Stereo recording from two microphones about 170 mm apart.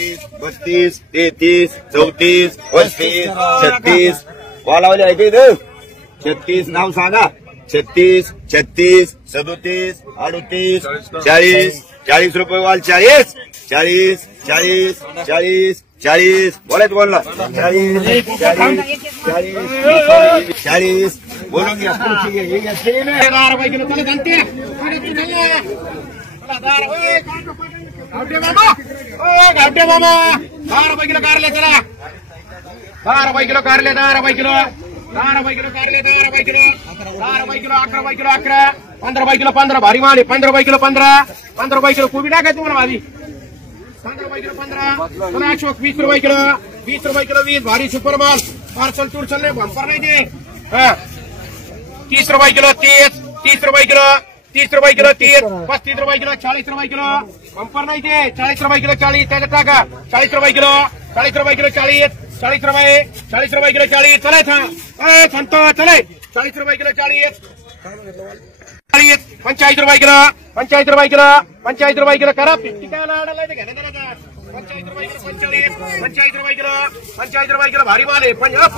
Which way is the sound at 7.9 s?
35° right (ahead or behind).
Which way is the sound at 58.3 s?
35° right (ahead or behind).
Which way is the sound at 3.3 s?
30° right (ahead or behind).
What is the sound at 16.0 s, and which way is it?
Music, centre (ahead or behind).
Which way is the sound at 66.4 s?
50° right (ahead or behind).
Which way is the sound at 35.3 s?
50° right (ahead or behind).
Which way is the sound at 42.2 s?
15° right (ahead or behind).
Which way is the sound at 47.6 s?
45° right (ahead or behind).